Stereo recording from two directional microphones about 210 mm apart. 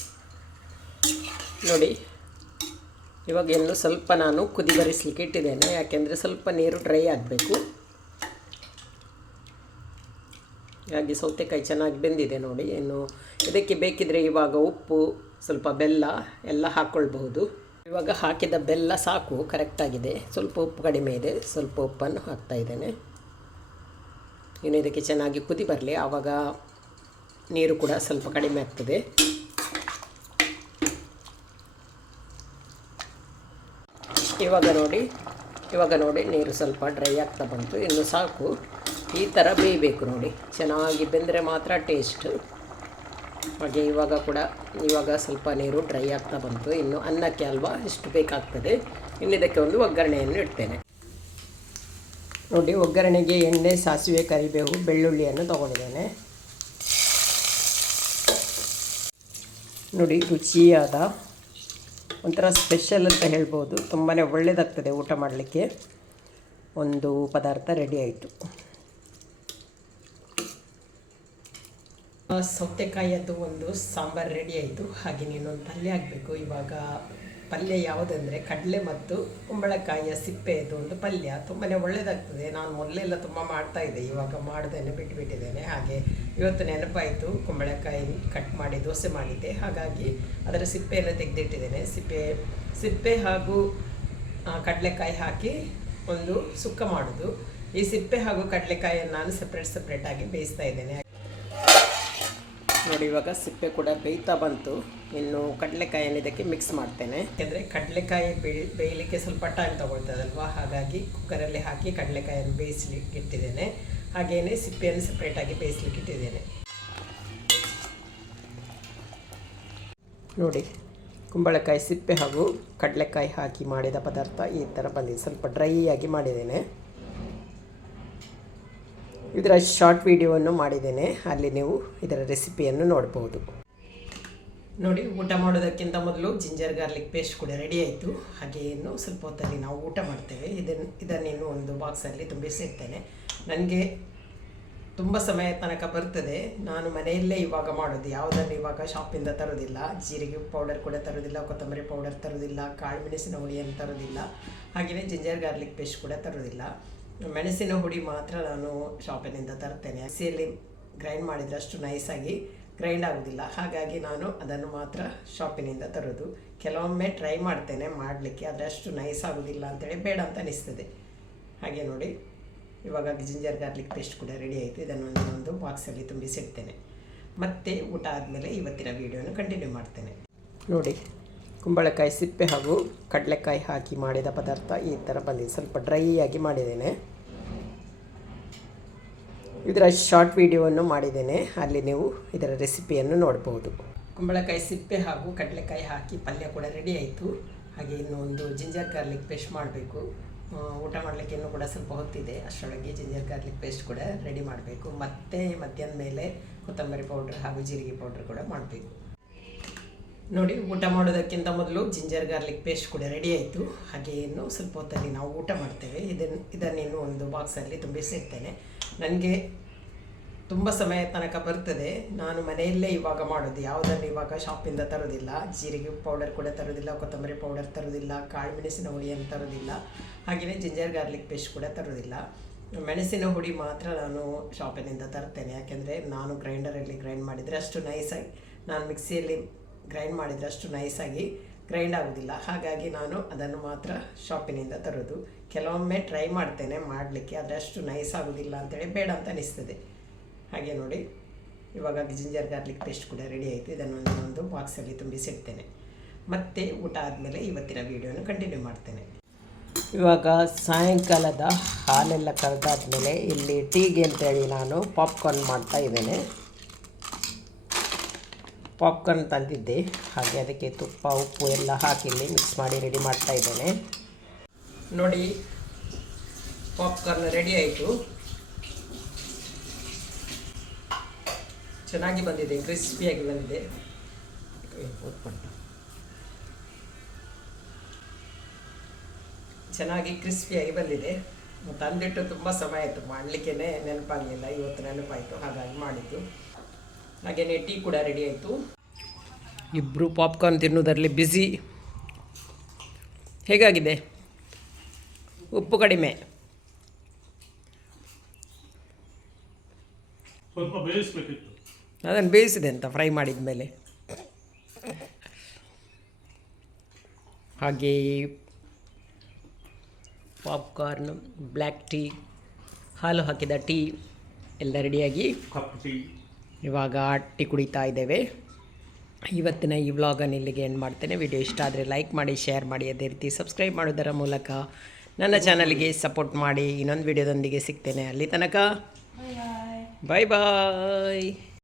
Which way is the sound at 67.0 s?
10° left (ahead or behind).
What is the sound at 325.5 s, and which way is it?
Speech, 10° left (ahead or behind).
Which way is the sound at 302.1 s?
Centre (ahead or behind).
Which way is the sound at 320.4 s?
Centre (ahead or behind).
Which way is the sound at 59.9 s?
10° left (ahead or behind).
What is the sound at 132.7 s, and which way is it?
Speech, 10° left (ahead or behind).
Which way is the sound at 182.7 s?
15° left (ahead or behind).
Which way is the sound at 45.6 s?
5° left (ahead or behind).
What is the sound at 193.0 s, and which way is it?
Speech, 10° left (ahead or behind).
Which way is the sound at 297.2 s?
5° right (ahead or behind).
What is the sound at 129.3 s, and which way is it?
Speech, 15° left (ahead or behind).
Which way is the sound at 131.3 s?
5° right (ahead or behind).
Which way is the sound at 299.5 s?
Centre (ahead or behind).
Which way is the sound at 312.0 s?
5° left (ahead or behind).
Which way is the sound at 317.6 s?
5° left (ahead or behind).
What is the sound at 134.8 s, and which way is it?
A man's voice, centre (ahead or behind).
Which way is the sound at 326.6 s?
Centre (ahead or behind).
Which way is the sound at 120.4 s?
10° left (ahead or behind).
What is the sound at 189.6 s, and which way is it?
Speech, 15° left (ahead or behind).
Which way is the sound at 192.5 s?
5° right (ahead or behind).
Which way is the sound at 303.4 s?
5° left (ahead or behind).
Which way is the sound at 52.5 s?
15° left (ahead or behind).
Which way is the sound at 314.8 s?
Centre (ahead or behind).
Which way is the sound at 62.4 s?
10° left (ahead or behind).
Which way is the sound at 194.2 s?
Centre (ahead or behind).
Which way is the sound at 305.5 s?
5° left (ahead or behind).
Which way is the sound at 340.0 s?
Centre (ahead or behind).